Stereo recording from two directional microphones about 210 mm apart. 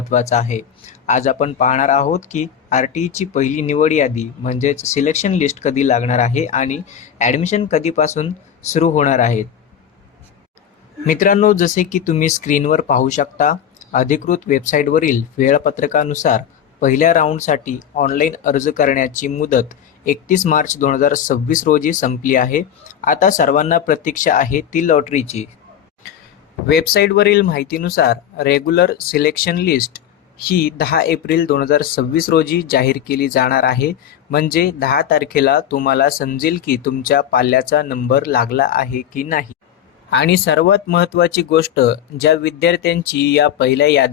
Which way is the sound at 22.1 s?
40° left (ahead or behind).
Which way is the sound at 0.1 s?
35° left (ahead or behind).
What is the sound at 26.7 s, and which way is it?
Speech, 50° left (ahead or behind).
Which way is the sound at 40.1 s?
55° left (ahead or behind).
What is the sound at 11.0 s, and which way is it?
Speech, 40° left (ahead or behind).